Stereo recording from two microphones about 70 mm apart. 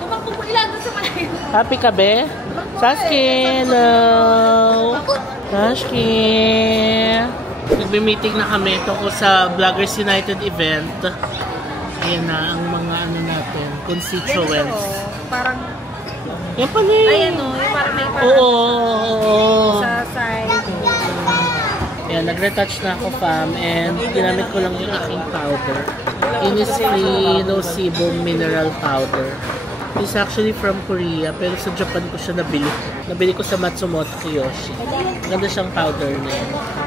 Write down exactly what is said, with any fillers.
Happy ka, be? Sasuke, hello! Sasuke! Nagme-meeting na kami tungkol sa Vloggers United event. Ayan na ang mga ano natin, constituents. Parang... Yan pala eh. Ayan o, yung parang may parang... Oo, oo, oo. Sa side. Ayan, nag-retouch na ako, fam. And ginamit ko lang yung aking powder. Innisfree No Sebum Mineral Powder. It's actually from Korea, pero sa Japan ko siya nabili. Nabili ko sa Matsumoto Kiyoshi. Ganda siyang powder na yan.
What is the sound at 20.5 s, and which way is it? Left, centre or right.
Children playing, left.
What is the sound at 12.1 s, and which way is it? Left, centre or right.
Speech, right.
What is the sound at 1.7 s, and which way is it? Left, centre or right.
Speech, left.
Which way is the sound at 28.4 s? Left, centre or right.
Centre.